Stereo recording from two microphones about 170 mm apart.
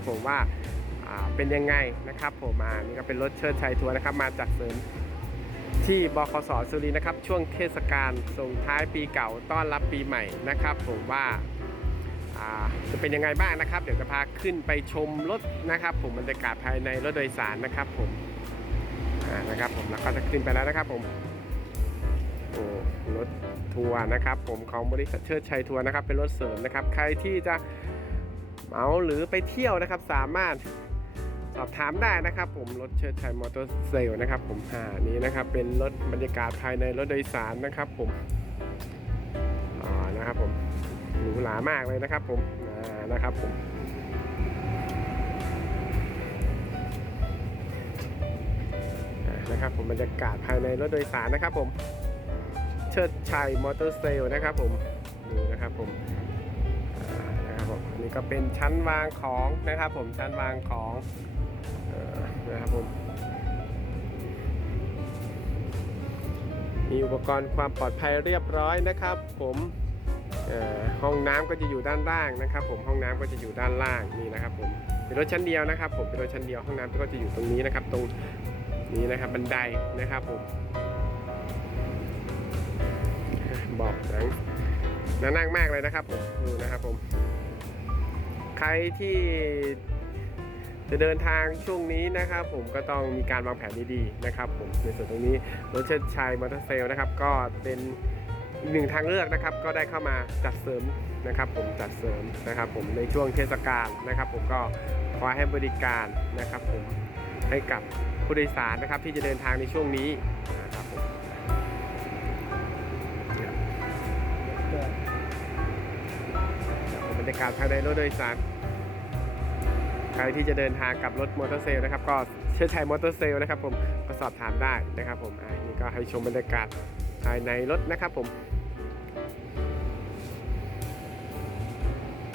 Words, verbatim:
ผมว่าเป็นยังไงนะครับผมมานี่ก็เป็นรถเชิดชัยทัวร์นะครับมาจัดเสริมที่บขส.สุรินทร์นะครับช่วงเทศกาลส่งท้ายปีเก่าต้อนรับปีใหม่นะครับผมว่าจะเป็นยังไงบ้างนะครับเดี๋ยวจะพาขึ้นไปชมรถนะครับผมบรรยากาศภายในรถโดยสารนะครับผมนะครับผมแล้วก็จะขึ้นไปแล้วนะครับผมโอ้รถทัวร์นะครับผมของบริษัทเชิดชัยทัวร์นะครับเป็นรถเสริมนะครับใครที่จะเหมาหรือไปเที่ยวนะครับสามารถสอบถามได้นะครับผมรถเชิดชัยมอเตอร์เซลนะครับผมอ่านี้นะครับเป็นรถบรรยากาศภายในรถโดยสารนะครับผมอ่านะครับผมหรูหรามากเลยนะครับผมอ่านะครับผมนะครับผมบรรยากาศภายในรถโดยสารนะครับผมเชิดชัยมอเตอร์เซลนะครับผมดูนะครับผมนะครับผมนี่ก็เป็นชั้นวางของนะครับผมชั้นวางของนะครับผมมีอุปกรณ์ความปลอดภัยเรียบร้อยนะครับผมห้องน้ำก็จะอยู่ด้านล่างนะครับผมห้องน้ำก็จะอยู่ด้านล่างนี่นะครับผมเป็นรถชั้นเดียวนะครับผมเป็นรถชั้นเดียวห้องน้ำก็จะอยู่ตรงนี้นะครับตรงนี้นะครับบันไดนะครับผมบอกหนังน่านั่งมากเลยนะครับผมดูนะครับผมใครที่จะเดินทางช่วงนี้นะครับผมก็ต้องมีการวางแผนดีๆนะครับผมในส่วนตรงนี้รถเชิดชัยมอเตอร์เซลนะครับก็เป็นหนึ่งทางเลือกนะครับก็ได้เข้ามาจัดเสริมนะครับผมจัดเสริมนะครับผมในช่วงเทศกาลนะครับผมก็ขอให้บริการนะครับผมให้กับผู้โดยสารนะครับที่จะเดินทางในช่วงนี้นะครับผมบรรยากาศภายในรถโดยสารใครที่จะเดินทางกับรถมอเตอร์เซลนะครับก็เชิดชัยมอเตอร์เซลนะครับผมก็สอบถามได้นะครับผมอ่านี่ก็ให้ชมบรรยากาศภายในรถนะครับผม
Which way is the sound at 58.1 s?
15° left (ahead or behind).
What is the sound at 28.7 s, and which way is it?
Speech, 15° left (ahead or behind).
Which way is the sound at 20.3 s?
15° left (ahead or behind).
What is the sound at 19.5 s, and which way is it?
Speech, centre (ahead or behind).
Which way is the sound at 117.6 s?
15° left (ahead or behind).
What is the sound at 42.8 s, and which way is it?
Music, 5° left (ahead or behind).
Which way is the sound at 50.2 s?
15° left (ahead or behind).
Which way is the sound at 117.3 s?
Centre (ahead or behind).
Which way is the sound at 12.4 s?
5° right (ahead or behind).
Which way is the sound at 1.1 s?
10° left (ahead or behind).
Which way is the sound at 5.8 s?
15° left (ahead or behind).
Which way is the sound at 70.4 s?
20° left (ahead or behind).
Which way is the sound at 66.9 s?
20° left (ahead or behind).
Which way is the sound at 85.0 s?
5° left (ahead or behind).